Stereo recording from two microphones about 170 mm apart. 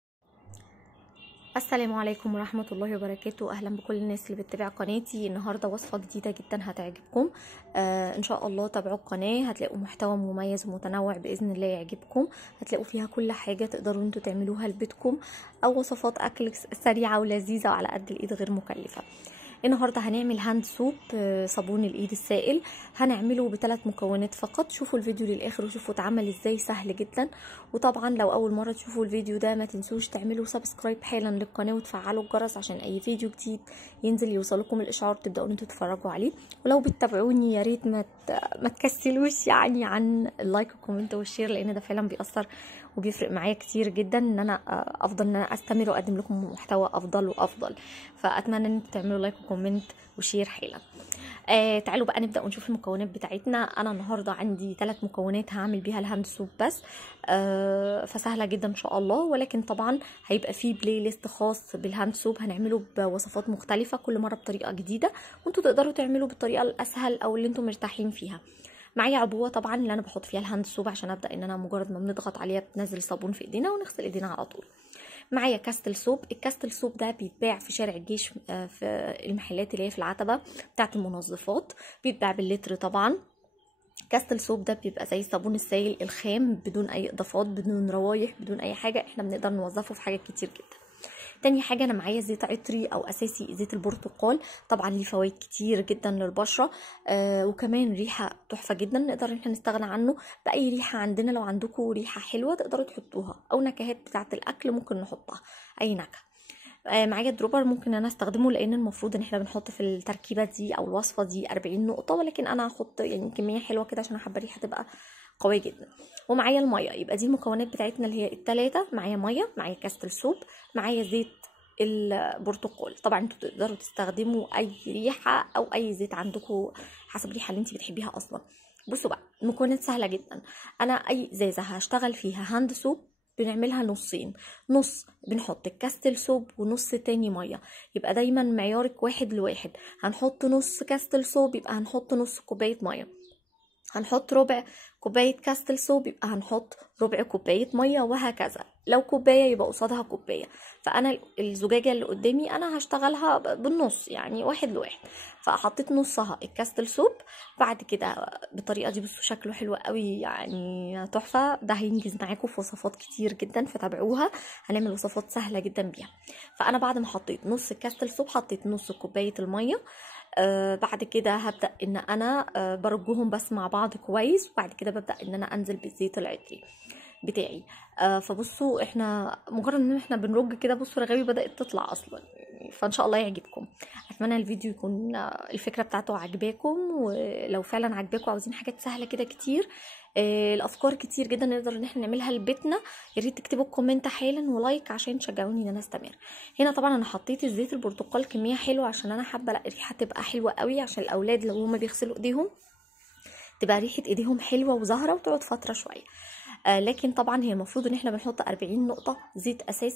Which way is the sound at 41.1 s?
Centre (ahead or behind).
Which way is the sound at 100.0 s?
15° left (ahead or behind).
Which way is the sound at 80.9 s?
30° left (ahead or behind).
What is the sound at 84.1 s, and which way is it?
A woman's voice, 10° left (ahead or behind).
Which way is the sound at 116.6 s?
10° left (ahead or behind).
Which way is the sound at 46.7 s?
10° left (ahead or behind).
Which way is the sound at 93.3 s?
10° left (ahead or behind).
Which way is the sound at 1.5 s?
5° right (ahead or behind).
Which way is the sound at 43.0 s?
15° left (ahead or behind).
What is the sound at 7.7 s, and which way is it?
A woman's voice, 15° left (ahead or behind).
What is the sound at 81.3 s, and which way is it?
A woman's voice, 10° left (ahead or behind).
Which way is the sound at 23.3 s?
15° left (ahead or behind).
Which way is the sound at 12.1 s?
20° left (ahead or behind).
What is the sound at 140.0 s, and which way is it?
A woman's voice, 15° left (ahead or behind).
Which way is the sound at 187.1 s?
10° left (ahead or behind).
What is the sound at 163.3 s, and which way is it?
A woman's voice, 5° left (ahead or behind).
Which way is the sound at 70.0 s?
5° left (ahead or behind).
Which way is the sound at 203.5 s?
10° left (ahead or behind).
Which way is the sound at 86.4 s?
15° left (ahead or behind).